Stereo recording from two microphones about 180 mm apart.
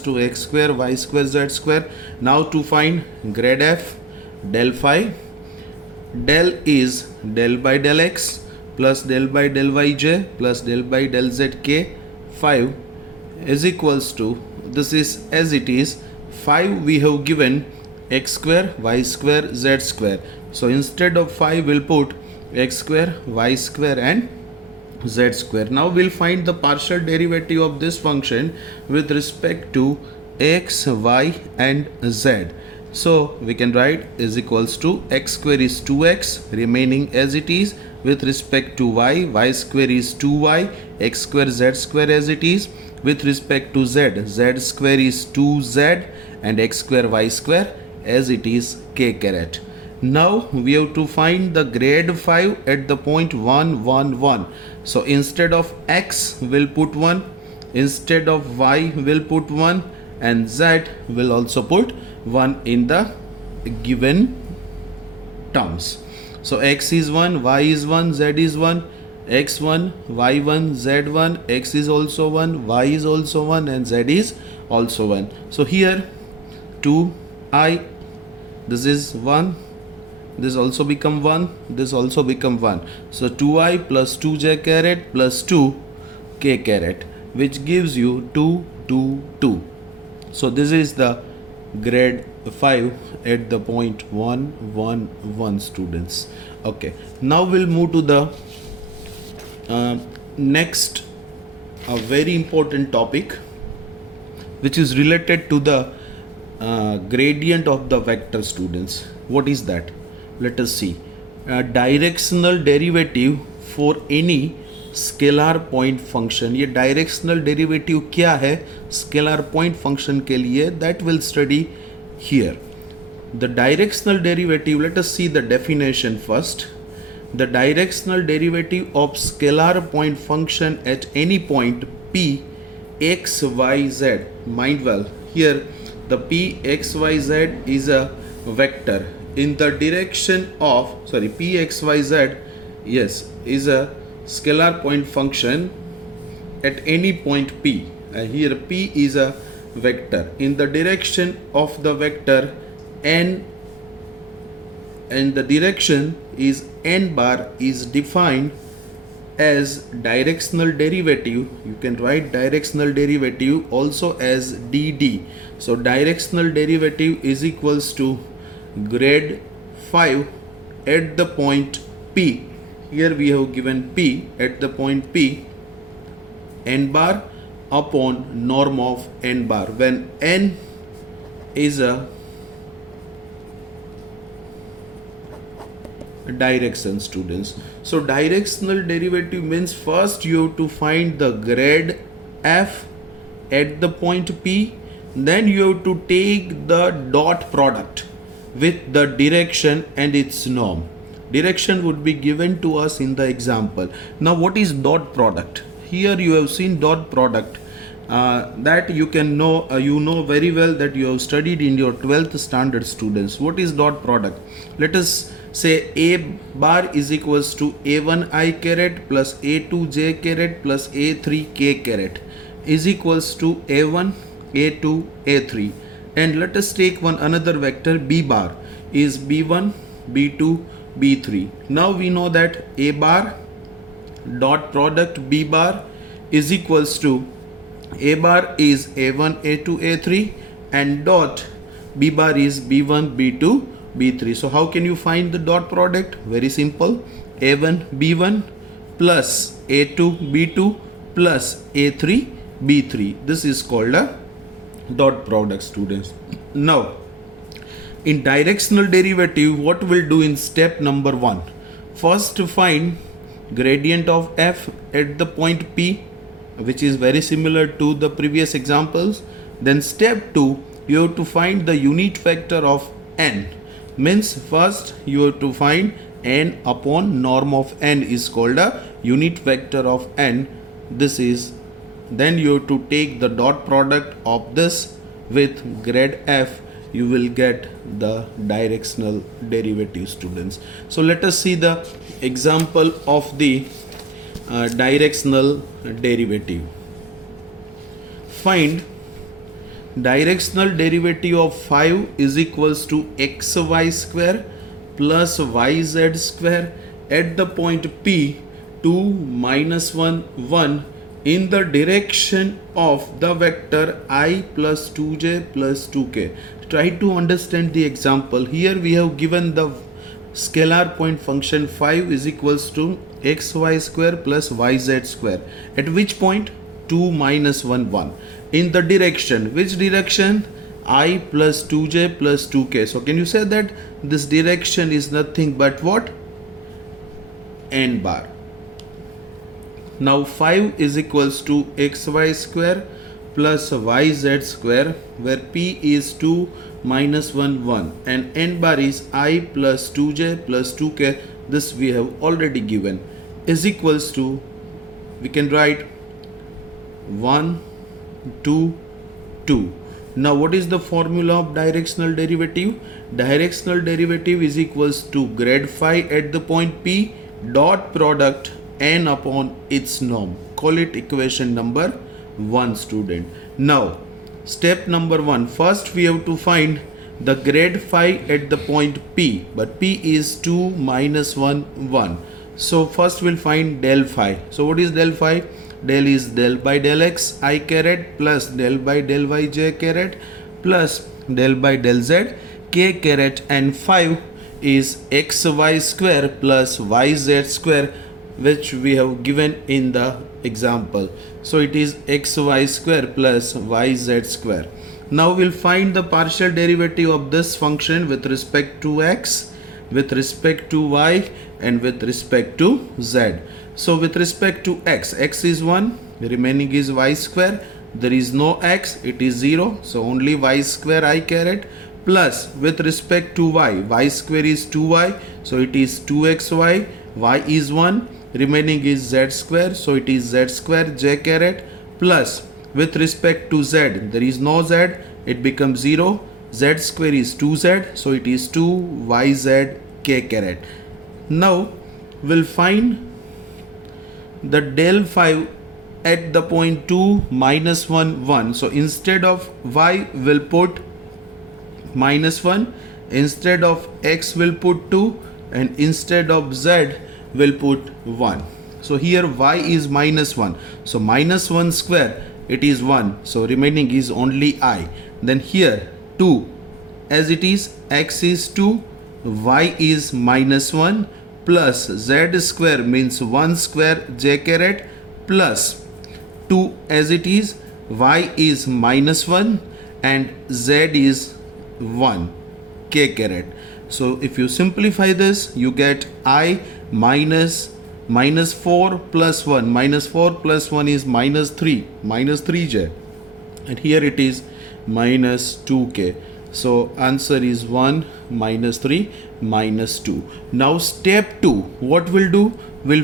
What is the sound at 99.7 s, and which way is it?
Speech, 50° right (ahead or behind).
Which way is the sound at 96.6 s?
50° right (ahead or behind).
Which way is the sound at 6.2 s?
50° right (ahead or behind).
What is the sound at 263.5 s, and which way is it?
Speech, 50° right (ahead or behind).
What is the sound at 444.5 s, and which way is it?
Speech, 50° right (ahead or behind).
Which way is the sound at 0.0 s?
50° right (ahead or behind).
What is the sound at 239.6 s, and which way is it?
Speech, 50° right (ahead or behind).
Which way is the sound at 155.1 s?
50° right (ahead or behind).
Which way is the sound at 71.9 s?
50° right (ahead or behind).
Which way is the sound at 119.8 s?
50° right (ahead or behind).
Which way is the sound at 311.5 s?
50° right (ahead or behind).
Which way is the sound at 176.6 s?
50° right (ahead or behind).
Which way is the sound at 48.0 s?
50° right (ahead or behind).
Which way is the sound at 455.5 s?
55° right (ahead or behind).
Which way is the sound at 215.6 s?
50° right (ahead or behind).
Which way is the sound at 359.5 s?
50° right (ahead or behind).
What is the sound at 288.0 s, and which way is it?
Speech, 45° right (ahead or behind).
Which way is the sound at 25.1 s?
55° right (ahead or behind).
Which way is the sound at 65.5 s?
55° right (ahead or behind).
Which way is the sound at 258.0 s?
55° right (ahead or behind).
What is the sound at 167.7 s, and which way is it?
Speech, 50° right (ahead or behind).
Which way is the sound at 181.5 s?
50° right (ahead or behind).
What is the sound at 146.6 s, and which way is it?
Speech, 55° right (ahead or behind).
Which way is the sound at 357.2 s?
50° right (ahead or behind).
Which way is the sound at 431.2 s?
50° right (ahead or behind).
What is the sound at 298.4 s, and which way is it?
Speech, 50° right (ahead or behind).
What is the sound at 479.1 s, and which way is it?
Speech, 50° right (ahead or behind).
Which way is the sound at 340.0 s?
50° right (ahead or behind).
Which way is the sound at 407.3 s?
55° right (ahead or behind).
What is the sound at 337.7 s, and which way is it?
A man's voice, 45° right (ahead or behind).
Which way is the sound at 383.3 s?
50° right (ahead or behind).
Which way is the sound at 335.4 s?
55° right (ahead or behind).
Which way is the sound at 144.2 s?
55° right (ahead or behind).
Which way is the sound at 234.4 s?
50° right (ahead or behind).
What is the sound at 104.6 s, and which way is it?
Speech, 60° right (ahead or behind).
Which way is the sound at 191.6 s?
50° right (ahead or behind).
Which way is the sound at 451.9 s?
55° right (ahead or behind).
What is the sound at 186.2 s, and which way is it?
Speech, 50° right (ahead or behind).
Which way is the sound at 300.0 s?
50° right (ahead or behind).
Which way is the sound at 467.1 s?
55° right (ahead or behind).